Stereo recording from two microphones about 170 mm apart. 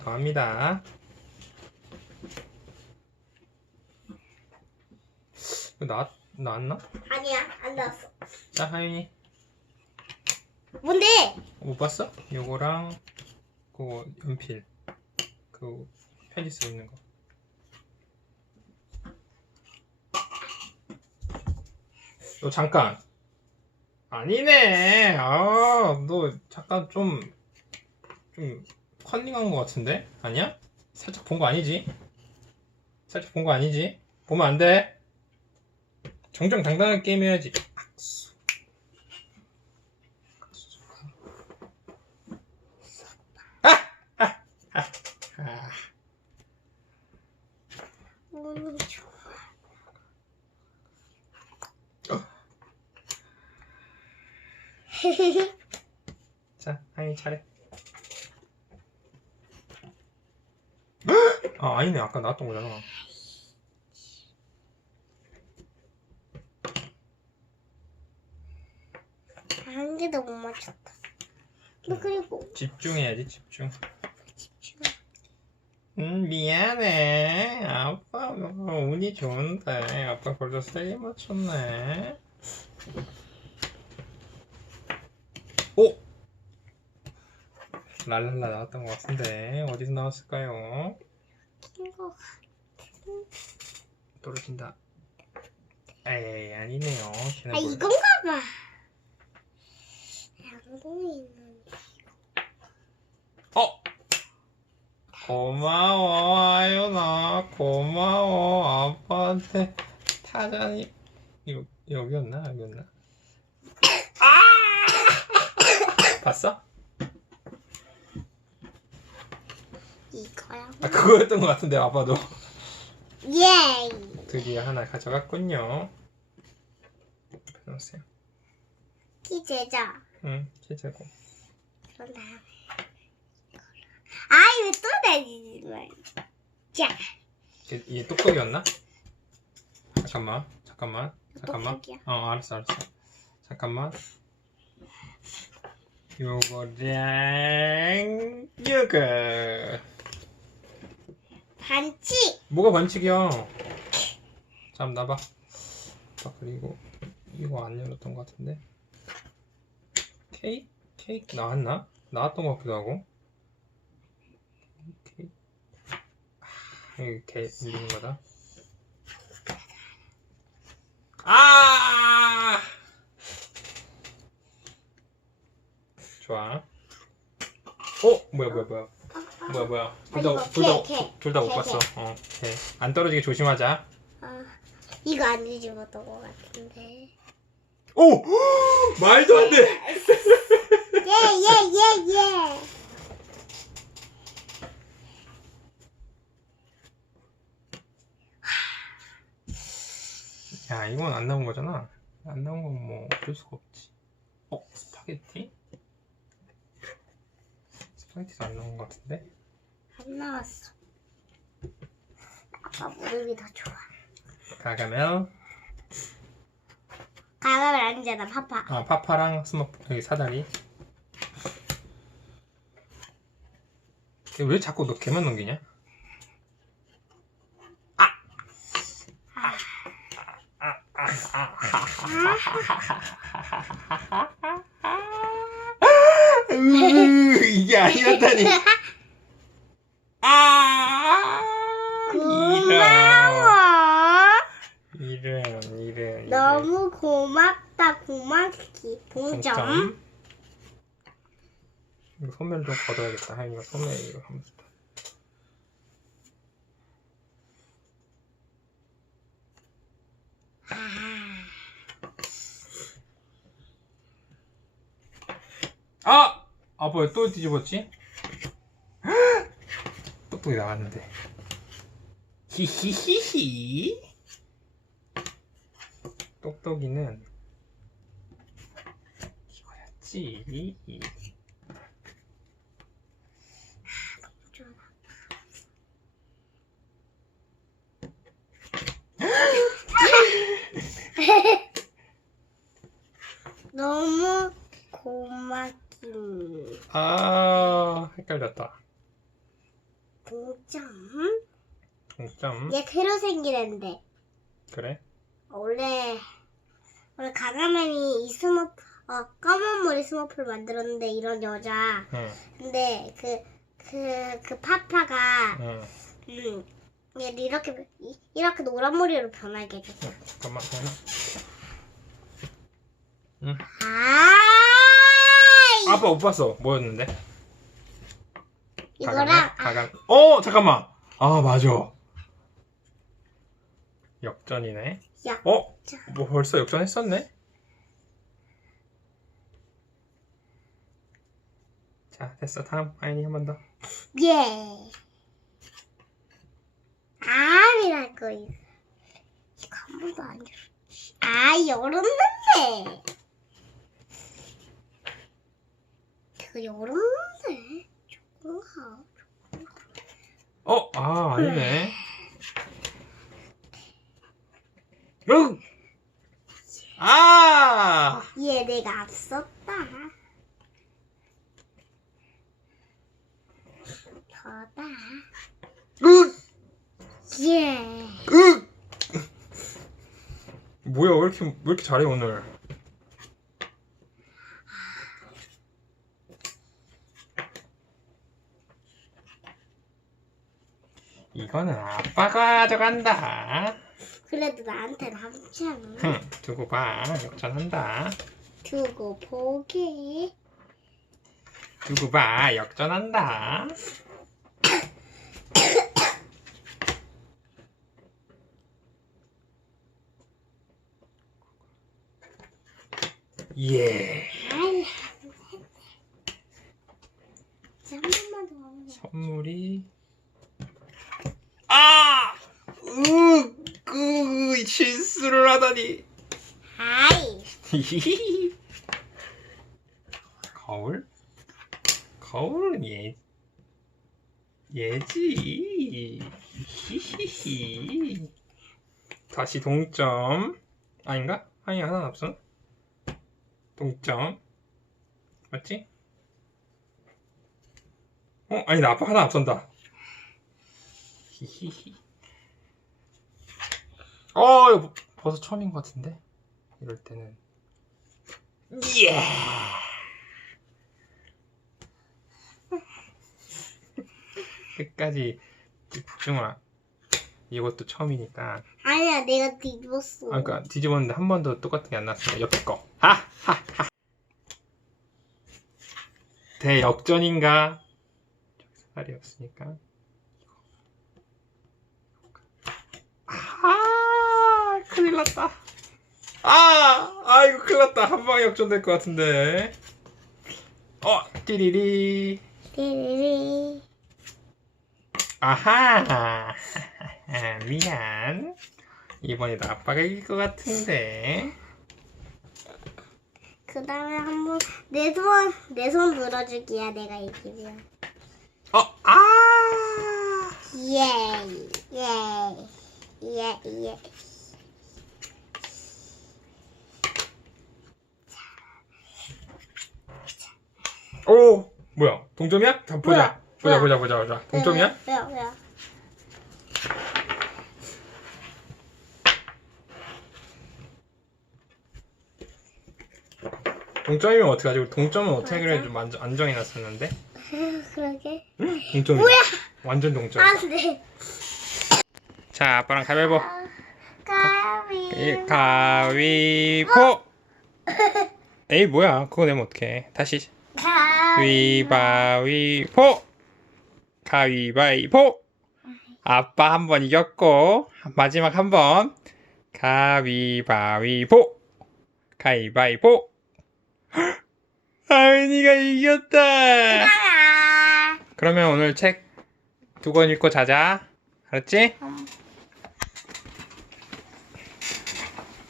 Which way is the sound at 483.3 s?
5° left (ahead or behind).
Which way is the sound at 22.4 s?
20° left (ahead or behind).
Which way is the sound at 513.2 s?
Centre (ahead or behind).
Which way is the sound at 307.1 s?
5° left (ahead or behind).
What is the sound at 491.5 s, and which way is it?
Speech, 10° left (ahead or behind).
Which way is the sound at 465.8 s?
5° left (ahead or behind).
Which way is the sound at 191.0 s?
10° left (ahead or behind).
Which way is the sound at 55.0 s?
5° right (ahead or behind).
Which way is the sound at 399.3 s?
5° right (ahead or behind).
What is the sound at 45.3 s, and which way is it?
Beatboxing, 35° left (ahead or behind).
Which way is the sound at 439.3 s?
10° left (ahead or behind).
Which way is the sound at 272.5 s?
15° left (ahead or behind).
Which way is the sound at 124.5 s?
30° left (ahead or behind).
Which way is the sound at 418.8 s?
Centre (ahead or behind).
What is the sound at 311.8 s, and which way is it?
A child's voice, 20° left (ahead or behind).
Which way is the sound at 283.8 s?
10° left (ahead or behind).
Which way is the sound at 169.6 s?
15° left (ahead or behind).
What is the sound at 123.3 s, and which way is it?
Speech, 5° left (ahead or behind).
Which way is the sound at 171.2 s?
25° left (ahead or behind).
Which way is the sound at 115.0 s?
35° left (ahead or behind).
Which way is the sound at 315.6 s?
20° left (ahead or behind).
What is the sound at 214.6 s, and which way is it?
Speech, 20° left (ahead or behind).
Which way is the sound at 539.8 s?
10° left (ahead or behind).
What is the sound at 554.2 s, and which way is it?
Speech, 5° right (ahead or behind).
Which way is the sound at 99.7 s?
Centre (ahead or behind).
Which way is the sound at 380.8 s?
20° left (ahead or behind).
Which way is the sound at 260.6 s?
5° left (ahead or behind).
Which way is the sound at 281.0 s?
15° left (ahead or behind).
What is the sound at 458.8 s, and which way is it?
Speech, 5° left (ahead or behind).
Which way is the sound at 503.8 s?
10° left (ahead or behind).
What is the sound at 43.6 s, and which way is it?
Dog, 30° left (ahead or behind).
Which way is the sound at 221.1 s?
10° left (ahead or behind).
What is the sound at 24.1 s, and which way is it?
Speech, 20° left (ahead or behind).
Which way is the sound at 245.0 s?
20° left (ahead or behind).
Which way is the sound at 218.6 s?
25° left (ahead or behind).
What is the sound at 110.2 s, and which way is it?
Speech, 30° left (ahead or behind).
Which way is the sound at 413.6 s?
10° left (ahead or behind).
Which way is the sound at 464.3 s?
5° left (ahead or behind).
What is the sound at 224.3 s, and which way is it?
Speech, 20° left (ahead or behind).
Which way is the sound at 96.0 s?
25° left (ahead or behind).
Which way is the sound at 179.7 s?
5° left (ahead or behind).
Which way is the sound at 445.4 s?
10° left (ahead or behind).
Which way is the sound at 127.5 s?
25° left (ahead or behind).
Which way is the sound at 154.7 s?
25° left (ahead or behind).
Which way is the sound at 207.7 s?
15° left (ahead or behind).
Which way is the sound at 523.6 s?
10° left (ahead or behind).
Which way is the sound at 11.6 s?
25° left (ahead or behind).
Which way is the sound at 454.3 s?
Centre (ahead or behind).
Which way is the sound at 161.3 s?
30° left (ahead or behind).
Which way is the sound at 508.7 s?
20° left (ahead or behind).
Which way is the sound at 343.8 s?
5° left (ahead or behind).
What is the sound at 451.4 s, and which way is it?
Speech, 5° left (ahead or behind).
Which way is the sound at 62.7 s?
5° left (ahead or behind).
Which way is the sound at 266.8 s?
10° left (ahead or behind).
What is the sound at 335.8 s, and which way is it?
Speech, 10° left (ahead or behind).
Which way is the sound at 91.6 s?
Centre (ahead or behind).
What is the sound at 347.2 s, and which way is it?
A child's voice, centre (ahead or behind).